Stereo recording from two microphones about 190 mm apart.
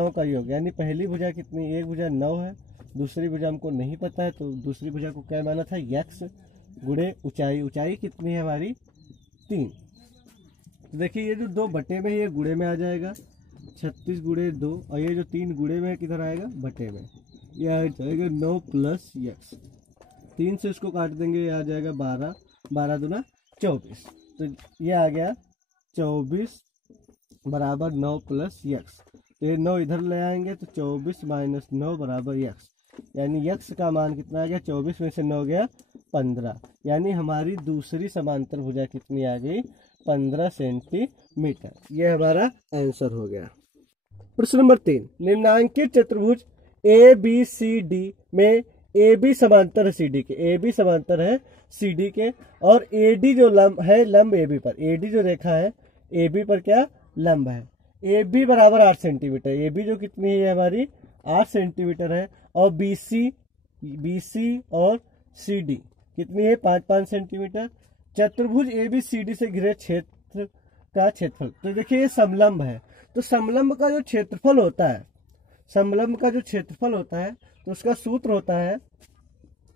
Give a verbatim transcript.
का योग, यानी पहली भुजा कितनी, एक भुजा नौ है, दूसरी भुजा हमको नहीं पता है, तो दूसरी भुजा को क्या माना था, यक्स गुणे ऊंचाई, ऊंचाई कितनी है हमारी तीन। तो देखिए ये जो दो बटे में है ये गुणे में आ जाएगा, छत्तीस गुणे दो, और ये जो तीन गुणे में है किधर आएगा, बटे में, ये आ जाएगा नौ प्लस यक्स, तीन से इसको काट देंगे, ये आ जाएगा बारह, बारह दूना चौबीस, तो ये आ गया चौबीस बराबर नौ प्लस यक्स। तो ये नौ इधर ले आएंगे तो चौबीस माइनस नौ बराबर यक्स, यानी यक्स का मान कितना आ गया, चौबीस में से नौ गया पंद्रह, यानी हमारी दूसरी समांतर भुजा कितनी आ गई, पंद्रह सेंटीमीटर। यह हमारा आंसर हो गया। प्रश्न नंबर तीन, निम्नांकित चतुर्भुज ए बी सी डी में ए बी समांतर है सी डी के, ए बी समांतर है सी डी के, और ए डी जो लंब है लंब ए बी पर, ए डी जो रेखा है ए बी पर क्या लंब है, ए बी बराबर आठ सेंटीमीटर, ए बी जो कितनी है हमारी आठ सेंटीमीटर है, और बी सी बी सी और सी डी कितनी है पाँच पाँच सेंटीमीटर। चतुर्भुज ए बी सी डी से घिरे क्षेत्र का क्षेत्रफल, तो देखिए ये समलंब है, तो समलंब का जो क्षेत्रफल होता है, समलंब का जो क्षेत्रफल होता है तो उसका सूत्र होता है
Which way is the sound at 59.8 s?
40° right (ahead or behind).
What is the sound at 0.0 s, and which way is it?
Speech, 40° right (ahead or behind).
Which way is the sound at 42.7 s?
35° right (ahead or behind).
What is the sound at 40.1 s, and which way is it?
Speech, 35° right (ahead or behind).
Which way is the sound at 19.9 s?
35° right (ahead or behind).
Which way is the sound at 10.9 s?
50° right (ahead or behind).